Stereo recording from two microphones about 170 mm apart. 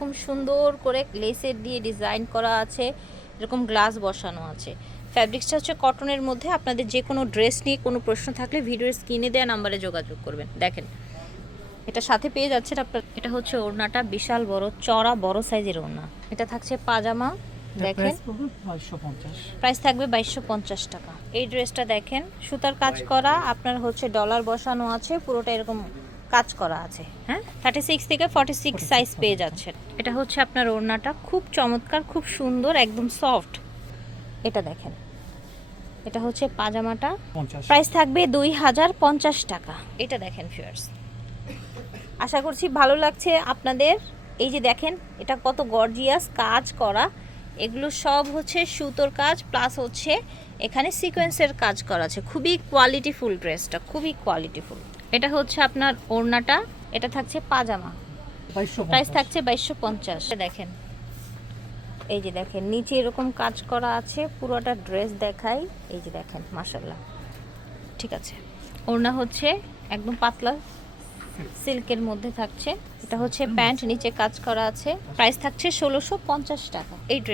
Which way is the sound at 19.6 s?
Centre (ahead or behind).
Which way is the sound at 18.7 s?
35° left (ahead or behind).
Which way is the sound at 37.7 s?
10° right (ahead or behind).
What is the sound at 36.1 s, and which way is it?
A woman's voice, 5° right (ahead or behind).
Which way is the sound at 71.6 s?
10° right (ahead or behind).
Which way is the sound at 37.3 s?
15° left (ahead or behind).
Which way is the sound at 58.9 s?
5° right (ahead or behind).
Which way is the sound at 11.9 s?
5° left (ahead or behind).